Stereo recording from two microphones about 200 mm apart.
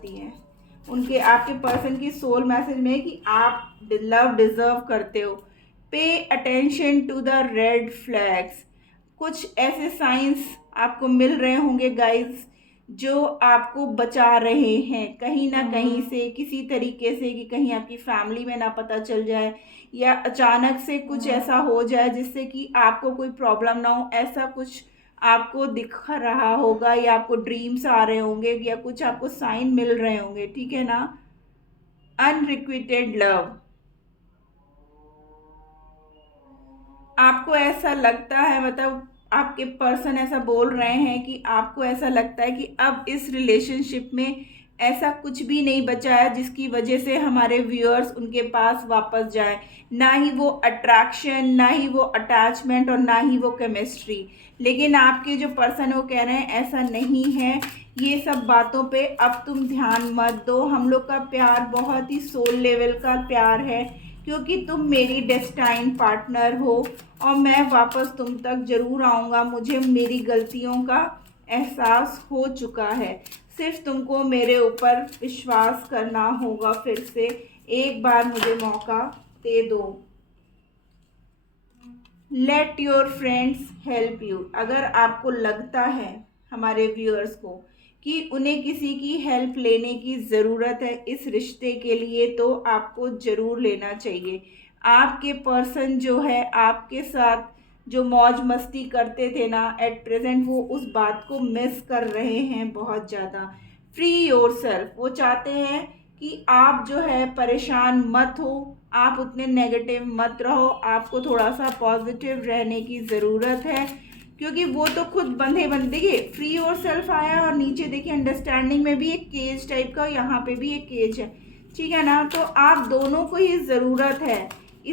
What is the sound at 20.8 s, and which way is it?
A woman's voice, 45° left (ahead or behind).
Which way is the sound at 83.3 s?
50° left (ahead or behind).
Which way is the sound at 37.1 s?
50° left (ahead or behind).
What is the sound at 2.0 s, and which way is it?
A woman's voice, 45° left (ahead or behind).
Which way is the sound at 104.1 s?
50° left (ahead or behind).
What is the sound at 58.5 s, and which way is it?
A woman's voice, 45° left (ahead or behind).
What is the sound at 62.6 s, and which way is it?
A woman's voice, 45° left (ahead or behind).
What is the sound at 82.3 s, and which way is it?
A woman's voice, 50° left (ahead or behind).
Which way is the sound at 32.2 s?
45° left (ahead or behind).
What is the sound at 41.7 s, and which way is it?
A woman's voice, 45° left (ahead or behind).